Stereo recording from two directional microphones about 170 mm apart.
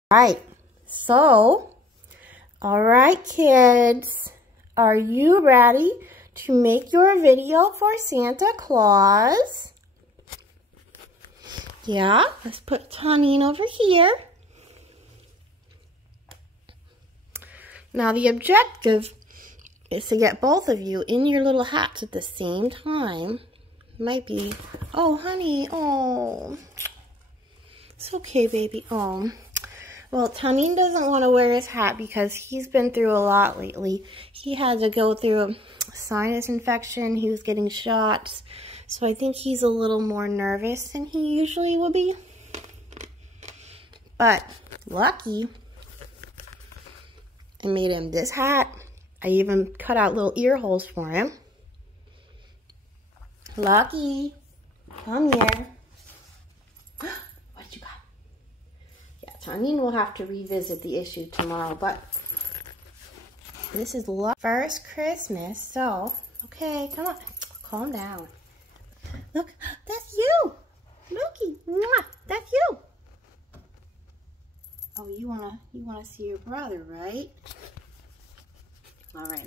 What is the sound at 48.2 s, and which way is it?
Speech, 15° right (ahead or behind).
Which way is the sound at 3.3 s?
50° right (ahead or behind).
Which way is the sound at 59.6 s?
25° left (ahead or behind).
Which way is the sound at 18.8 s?
30° right (ahead or behind).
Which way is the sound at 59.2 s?
30° left (ahead or behind).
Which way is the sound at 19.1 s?
55° right (ahead or behind).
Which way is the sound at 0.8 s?
10° right (ahead or behind).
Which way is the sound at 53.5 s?
15° right (ahead or behind).